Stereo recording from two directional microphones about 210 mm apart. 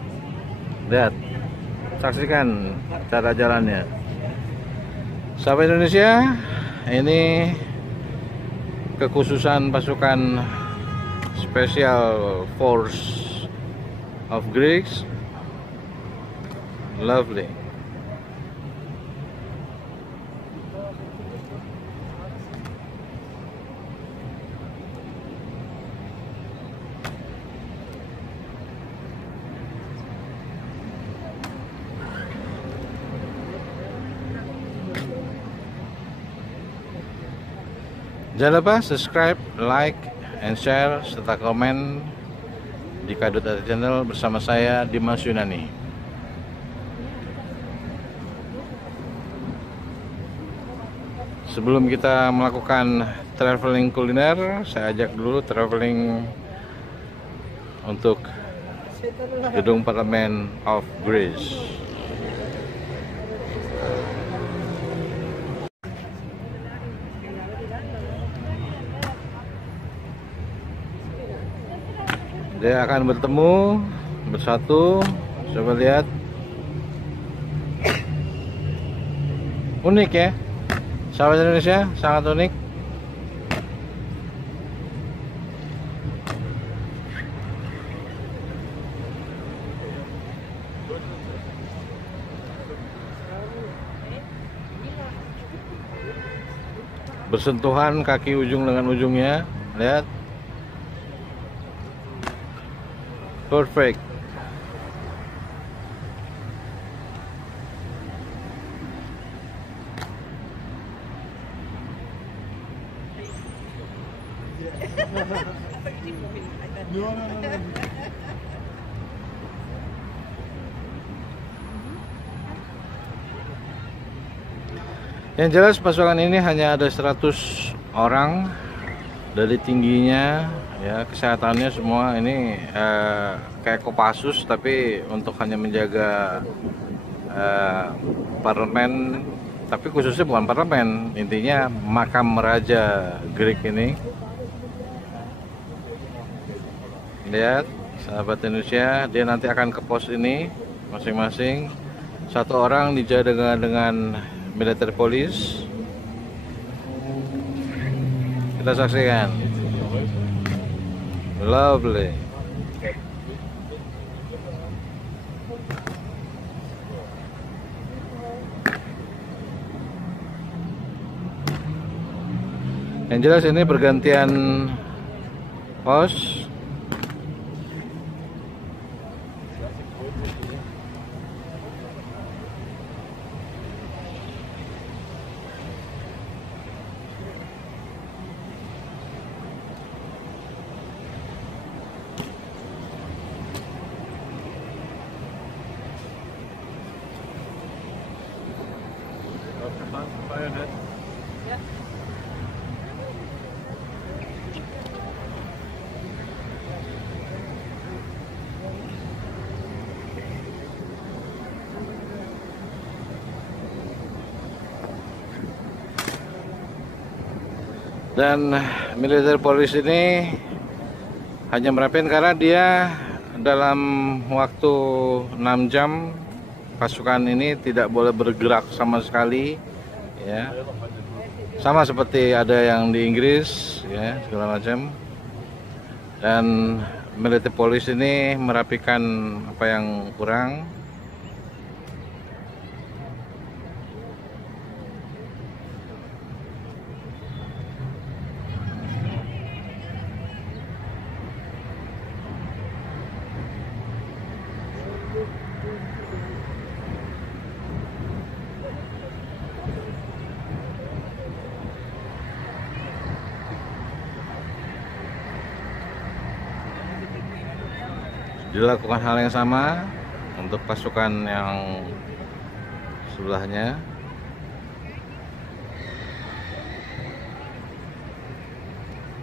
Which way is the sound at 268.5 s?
5° left (ahead or behind).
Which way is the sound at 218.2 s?
Centre (ahead or behind).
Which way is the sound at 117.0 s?
35° left (ahead or behind).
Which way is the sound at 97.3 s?
5° right (ahead or behind).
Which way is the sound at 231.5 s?
5° right (ahead or behind).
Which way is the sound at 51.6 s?
5° right (ahead or behind).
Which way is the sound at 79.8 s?
5° right (ahead or behind).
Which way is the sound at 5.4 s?
5° right (ahead or behind).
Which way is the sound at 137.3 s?
5° right (ahead or behind).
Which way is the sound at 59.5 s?
Centre (ahead or behind).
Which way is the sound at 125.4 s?
5° right (ahead or behind).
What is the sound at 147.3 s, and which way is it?
A man's voice, 5° right (ahead or behind).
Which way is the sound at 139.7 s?
5° right (ahead or behind).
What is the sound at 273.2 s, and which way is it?
Speech, 5° left (ahead or behind).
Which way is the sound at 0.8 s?
10° right (ahead or behind).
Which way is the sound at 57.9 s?
Centre (ahead or behind).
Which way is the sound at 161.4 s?
5° right (ahead or behind).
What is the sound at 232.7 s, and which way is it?
Speech, 5° right (ahead or behind).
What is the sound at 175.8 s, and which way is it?
Speech, 5° right (ahead or behind).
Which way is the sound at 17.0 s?
Centre (ahead or behind).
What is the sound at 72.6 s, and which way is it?
Speech, 5° right (ahead or behind).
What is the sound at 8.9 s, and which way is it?
Speech, 5° right (ahead or behind).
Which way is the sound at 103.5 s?
5° right (ahead or behind).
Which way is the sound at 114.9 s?
35° left (ahead or behind).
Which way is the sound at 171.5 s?
20° left (ahead or behind).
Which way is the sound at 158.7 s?
5° right (ahead or behind).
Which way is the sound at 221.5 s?
Centre (ahead or behind).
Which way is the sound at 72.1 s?
10° right (ahead or behind).